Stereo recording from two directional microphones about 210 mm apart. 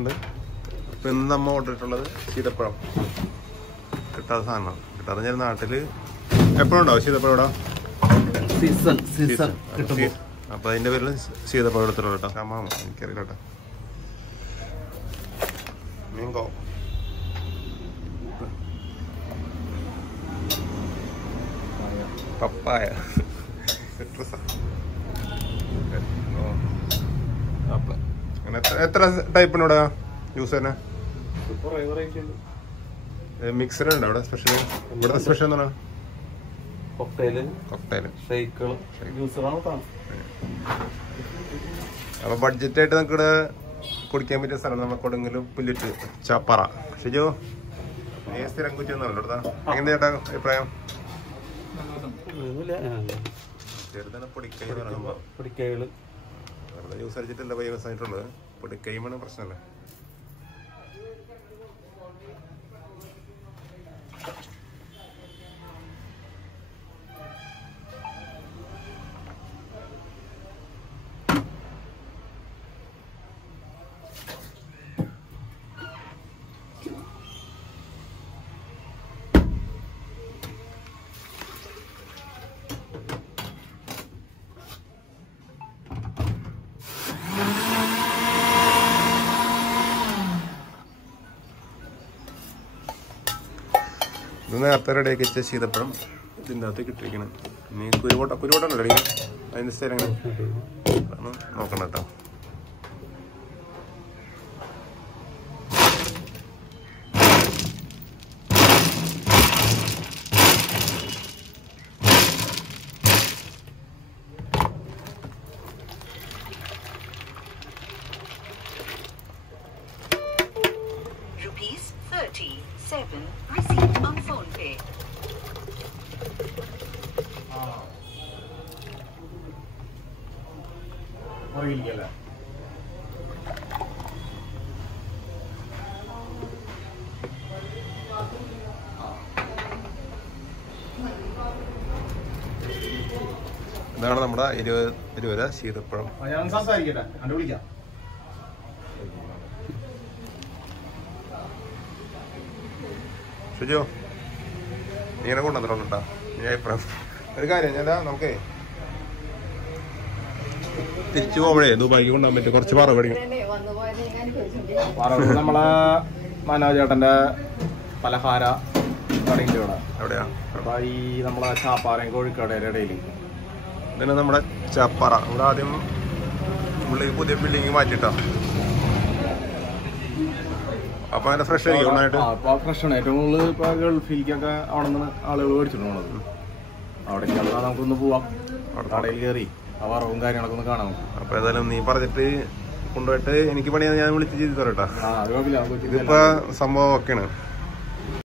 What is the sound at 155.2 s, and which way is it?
Speech, 10° left (ahead or behind).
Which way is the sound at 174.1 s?
25° left (ahead or behind).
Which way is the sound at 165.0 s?
15° left (ahead or behind).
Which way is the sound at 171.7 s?
10° left (ahead or behind).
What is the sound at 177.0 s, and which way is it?
Speech, 10° left (ahead or behind).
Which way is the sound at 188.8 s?
10° left (ahead or behind).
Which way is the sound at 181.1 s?
10° left (ahead or behind).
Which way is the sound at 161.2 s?
20° left (ahead or behind).